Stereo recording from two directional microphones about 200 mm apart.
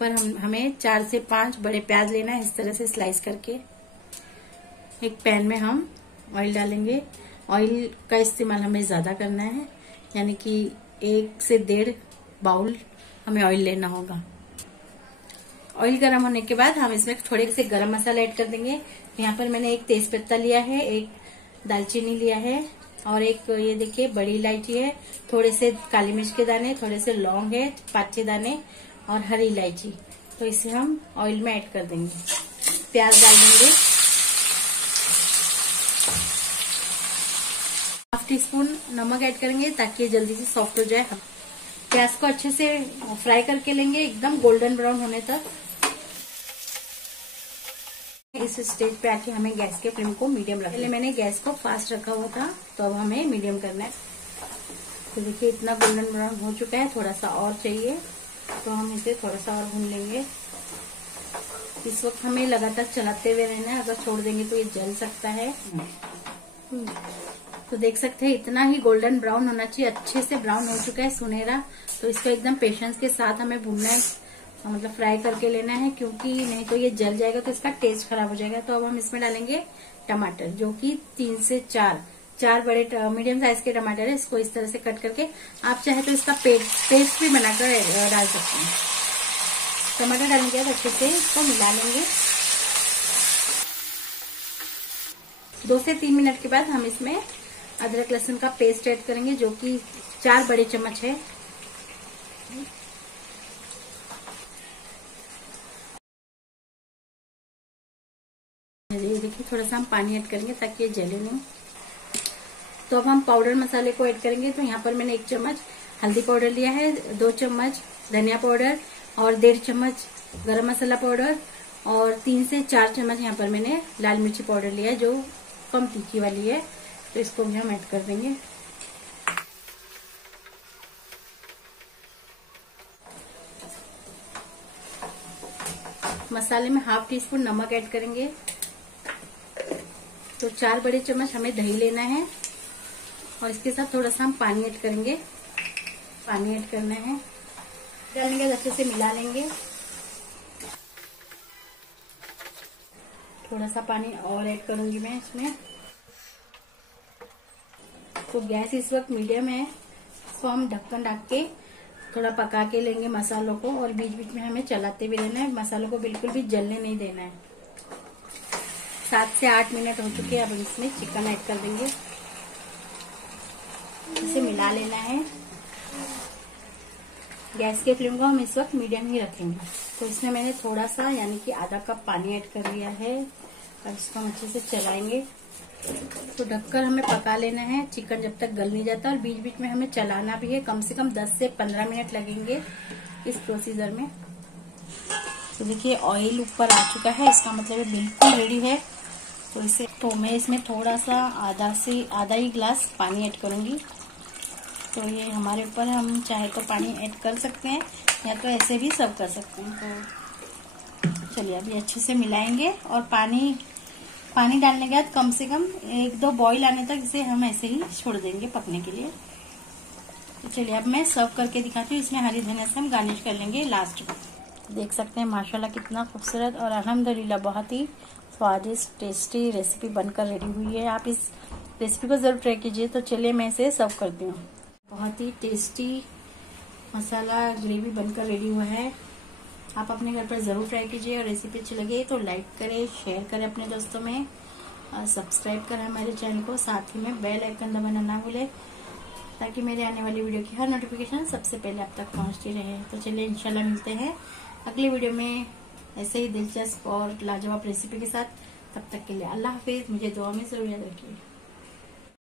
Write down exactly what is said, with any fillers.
पर हम हमें चार से पांच बड़े प्याज लेना है, इस तरह से स्लाइस करके। एक पैन में हम ऑयल डालेंगे। ऑयल का इस्तेमाल हमें ज्यादा करना है, यानी कि एक से डेढ़ बाउल हमें ऑयल लेना होगा। ऑयल गर्म होने के बाद हम इसमें थोड़े से गरम मसाला ऐड कर देंगे। यहाँ पर मैंने एक तेजपत्ता लिया है, एक दालचीनी लिया है और एक ये देखिए बड़ी इलायची है, थोड़े से काली मिर्च के दाने, थोड़े से लौंग है पांच छह दाने और हरी इलायची। तो इसे हम ऑयल में ऐड कर देंगे। प्याज डाल देंगे, हाफ टी स्पून नमक ऐड करेंगे ताकि ये जल्दी से सॉफ्ट हो जाए। प्याज को अच्छे से फ्राई करके लेंगे एकदम गोल्डन ब्राउन होने तक। इस स्टेज पे आके हमें गैस के फ्लेम को मीडियम रखना है। पहले मैंने गैस को फास्ट रखा हुआ था, तो अब हमें मीडियम करना है। तो देखिए इतना गोल्डन ब्राउन हो चुका है, थोड़ा सा और चाहिए, तो हम इसे थोड़ा सा और भून लेंगे। इस वक्त हमें लगातार चलाते हुए रहना है, अगर छोड़ देंगे तो ये जल सकता है। तो देख सकते हैं इतना ही गोल्डन ब्राउन होना चाहिए, अच्छे से ब्राउन हो चुका है सुनहरा। तो इसको एकदम पेशेंस के साथ हमें भूनना है, मतलब फ्राई करके लेना है, क्योंकि नहीं तो ये जल जाएगा तो इसका टेस्ट खराब हो जाएगा। तो अब हम इसमें डालेंगे टमाटर, जो कि तीन से चार चार बड़े मीडियम साइज के टमाटर है। इसको इस तरह से कट करके आप चाहे तो इसका पेस्ट भी बनाकर डाल सकते हैं। टमाटर डालने के बाद अच्छे से इसको मिला लेंगे। दो से तीन मिनट के बाद हम इसमें अदरक लहसुन का पेस्ट ऐड करेंगे, जो कि चार बड़े चम्मच है। ये देखिए थोड़ा सा हम पानी ऐड करेंगे ताकि ये जले नहीं। तो अब हम पाउडर मसाले को ऐड करेंगे। तो यहाँ पर मैंने एक चम्मच हल्दी पाउडर लिया है, दो चम्मच धनिया पाउडर और डेढ़ चम्मच गरम मसाला पाउडर और तीन से चार चम्मच यहाँ पर मैंने लाल मिर्ची पाउडर लिया है, जो कम तीखी वाली है। तो इसको भी हम ऐड कर देंगे। मसाले में हाफ टी स्पून नमक ऐड करेंगे। तो चार बड़े चम्मच हमें दही लेना है और इसके साथ थोड़ा सा हम पानी ऐड करेंगे। पानी ऐड करना है, डालने के बाद अच्छे से मिला लेंगे। थोड़ा सा पानी और ऐड करूंगी मैं इसमें। तो गैस इस वक्त मीडियम है, इसको हम ढक्कन ढक के थोड़ा पका के लेंगे मसालों को, और बीच बीच में हमें चलाते भी रहना है। मसालों को बिल्कुल भी जलने नहीं देना है। सात से आठ मिनट हो चुके हैं, अब इसमें चिकन ऐड कर देंगे। इसे मिला लेना है। गैस के फ्लेम को हम इस वक्त मीडियम ही रखेंगे। तो इसमें मैंने थोड़ा सा यानी कि आधा कप पानी ऐड कर लिया है और इसको हम अच्छे से चलाएंगे। तो ढककर हमें पका लेना है चिकन जब तक गल नहीं जाता, और बीच बीच में हमें चलाना भी है। कम से कम दस से पंद्रह मिनट लगेंगे इस प्रोसीजर में। तो देखिए ऑयल ऊपर आ चुका है, इसका मतलब ये बिल्कुल रेडी है। तो इसे तो मैं इसमें थोड़ा सा आधा से आधा ही गिलास पानी ऐड करूंगी। तो ये हमारे ऊपर, हम चाहे तो पानी ऐड कर सकते हैं या तो ऐसे भी सर्व कर सकते हैं। तो चलिए अभी अच्छे से मिलाएंगे, और पानी पानी डालने के बाद कम से कम एक दो बॉईल आने तक इसे हम ऐसे ही छोड़ देंगे पकने के लिए। तो चलिए अब मैं सर्व करके दिखाती हूँ। इसमें हरी धनिया से हम गार्निश कर लेंगे लास्ट में। देख सकते हैं माशाल्लाह कितना खूबसूरत और अल्हम्दुलिल्लाह बहुत ही स्वादिष्ट टेस्टी रेसिपी बनकर रेडी हुई है। आप इस रेसिपी को जरूर ट्राई कीजिए। तो चलिए मैं इसे सर्व करती हूँ। बहुत ही टेस्टी मसाला ग्रेवी बनकर रेडी हुआ है। आप अपने घर पर जरूर ट्राई कीजिए, और रेसिपी अच्छी लगे तो लाइक करें, शेयर करें अपने दोस्तों में, और सब्सक्राइब करें हमारे चैनल को। साथ ही में बेल आइकन दबाना ना भूलें, ताकि मेरे आने वाली वीडियो की हर नोटिफिकेशन सबसे पहले आप तक पहुंचती रहे। तो चलिए इंशाल्लाह मिलते हैं अगले वीडियो में ऐसे ही दिलचस्प और लाजवाब रेसिपी के साथ। तब तक के लिए अल्लाह हाफिज। मुझे दुआ में जरूर याद रखिए।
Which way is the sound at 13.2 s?
50° left (ahead or behind).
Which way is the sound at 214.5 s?
35° left (ahead or behind).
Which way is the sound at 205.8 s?
30° left (ahead or behind).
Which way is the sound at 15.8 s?
60° left (ahead or behind).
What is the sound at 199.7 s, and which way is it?
Speech, 35° left (ahead or behind).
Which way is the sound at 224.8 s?
5° left (ahead or behind).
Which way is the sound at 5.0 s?
60° left (ahead or behind).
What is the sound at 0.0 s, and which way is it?
A woman's voice, 50° left (ahead or behind).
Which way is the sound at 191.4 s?
45° left (ahead or behind).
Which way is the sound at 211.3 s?
35° left (ahead or behind).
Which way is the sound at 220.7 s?
25° left (ahead or behind).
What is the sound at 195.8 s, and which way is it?
Cutlery, 25° left (ahead or behind).